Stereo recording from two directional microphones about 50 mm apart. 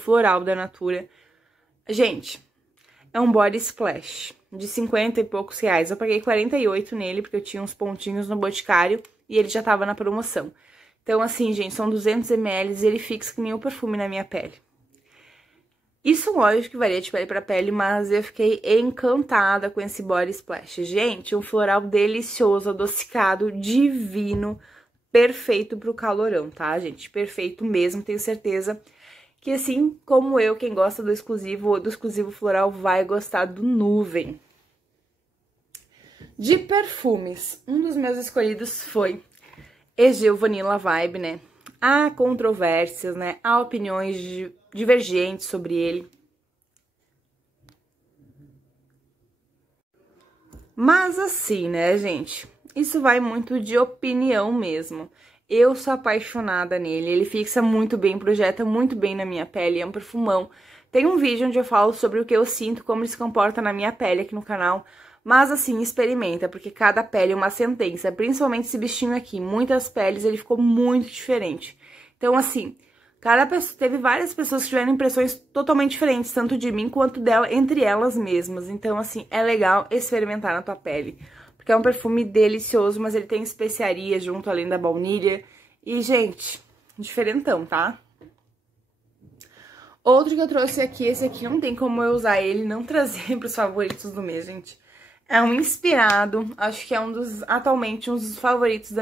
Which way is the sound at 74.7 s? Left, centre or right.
Centre.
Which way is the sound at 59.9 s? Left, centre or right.
Centre.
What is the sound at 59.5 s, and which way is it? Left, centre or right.
Speech, centre.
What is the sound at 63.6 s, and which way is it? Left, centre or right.
Speech, right.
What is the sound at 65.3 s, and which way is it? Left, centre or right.
A woman's voice, centre.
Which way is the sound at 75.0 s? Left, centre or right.
Centre.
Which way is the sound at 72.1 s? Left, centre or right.
Right.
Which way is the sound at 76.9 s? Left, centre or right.
Right.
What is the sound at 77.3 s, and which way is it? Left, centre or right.
A woman's voice, centre.